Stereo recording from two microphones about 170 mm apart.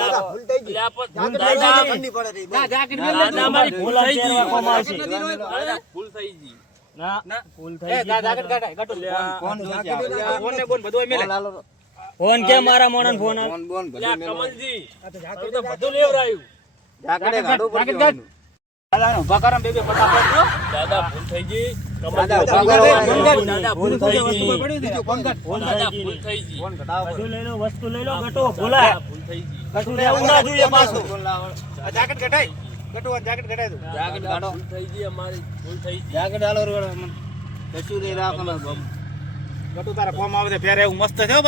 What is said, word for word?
ભૂલ થઈ ગઈ દાદા ઘરની પડે રહી દાદા અમારી ભૂલ થઈ ગઈ ભૂલ થઈ ગઈ ના ના ભૂલ થઈ ગઈ દાદા આગળ કાઢાય કાઢો ફોન ફોન ને બોન બધું મેલે ફોન કે મારા મોણન ફોન ફોન બોન બધું મેલે કમલજી આ તો ઝાકડી તો બધું લેવરાયું ઝાકડે ગાડો પડી દાદા નો બકરમ બેબે ફટાફટ દાદા ભૂલ થઈ ગઈ દાદા દાદા ભૂલ થઈ ગઈ બીજો ફોન કર ફોન દાદા ભૂલ થઈ ગઈ ફોન ઘટાવો બધું લઈ લો વસ્તુ લઈ લો ગટો ભૂલા ભૂલ થઈ ગઈ કશું લેવું ના જોઈએ પાછું ફોન લાવો આ જાકેટ ઘટાય ગટો જાકેટ ઘટાય દો જાકેટ ગાડો ભૂલ થઈ ગઈ અમારી ભૂલ થઈ ગઈ જાકેટ આલો રો કશું રે રાખો ગટો તારા ફોર્મ આવે ફેર એવું મસ્ત છે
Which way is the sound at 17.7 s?
35° left (ahead or behind).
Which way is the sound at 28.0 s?
5° right (ahead or behind).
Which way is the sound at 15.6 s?
45° left (ahead or behind).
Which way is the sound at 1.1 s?
40° left (ahead or behind).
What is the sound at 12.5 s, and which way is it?
Speech, 60° left (ahead or behind).